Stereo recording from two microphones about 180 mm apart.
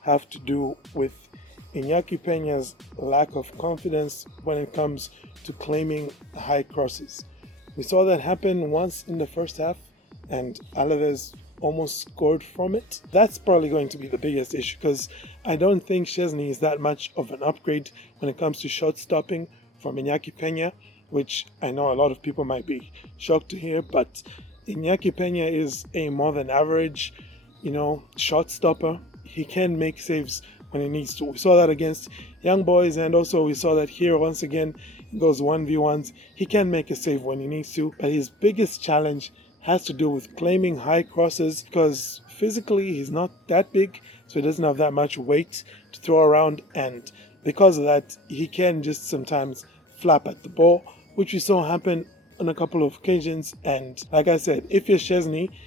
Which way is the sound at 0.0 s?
40° left (ahead or behind).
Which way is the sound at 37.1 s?
40° left (ahead or behind).